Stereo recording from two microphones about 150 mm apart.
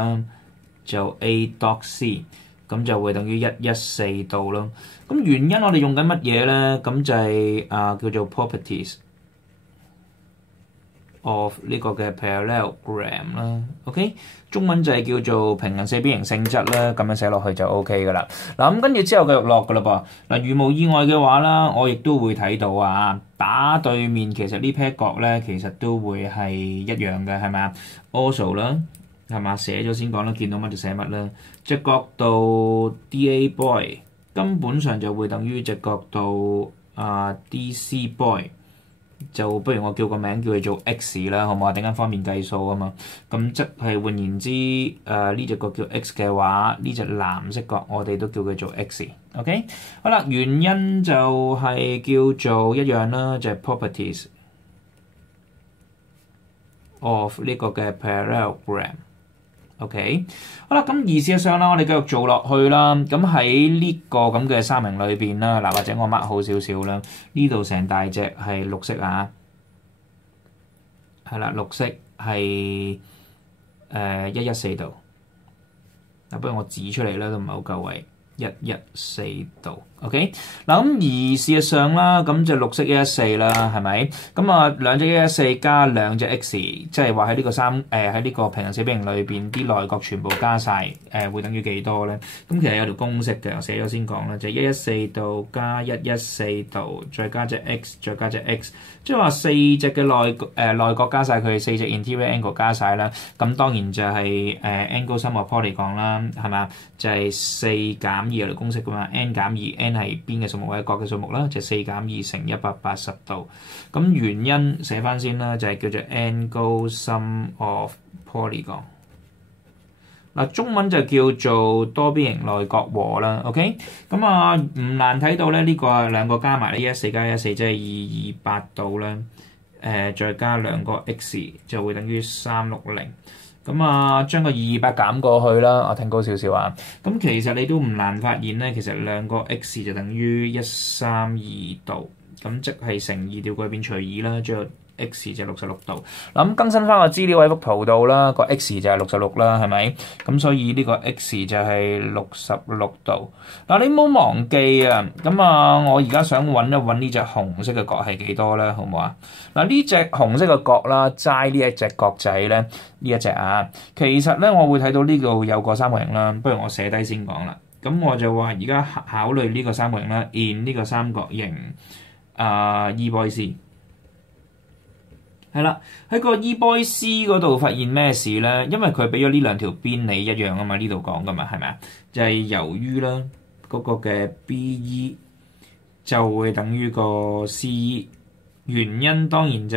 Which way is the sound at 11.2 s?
30° left (ahead or behind).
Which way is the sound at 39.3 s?
30° left (ahead or behind).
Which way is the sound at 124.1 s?
45° left (ahead or behind).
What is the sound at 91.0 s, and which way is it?
Speech, 40° left (ahead or behind).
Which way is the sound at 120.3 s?
25° left (ahead or behind).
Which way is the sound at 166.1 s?
30° left (ahead or behind).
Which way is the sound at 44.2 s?
35° left (ahead or behind).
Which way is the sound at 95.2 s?
35° left (ahead or behind).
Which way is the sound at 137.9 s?
35° left (ahead or behind).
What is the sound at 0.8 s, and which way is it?
Speech, 30° left (ahead or behind).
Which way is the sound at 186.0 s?
30° left (ahead or behind).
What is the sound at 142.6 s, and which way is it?
Speech, 35° left (ahead or behind).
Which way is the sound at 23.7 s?
30° left (ahead or behind).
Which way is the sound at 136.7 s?
50° left (ahead or behind).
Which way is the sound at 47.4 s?
30° left (ahead or behind).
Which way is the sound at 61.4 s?
45° left (ahead or behind).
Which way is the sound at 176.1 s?
40° left (ahead or behind).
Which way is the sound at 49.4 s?
45° left (ahead or behind).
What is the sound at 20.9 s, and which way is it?
Speech, 30° left (ahead or behind).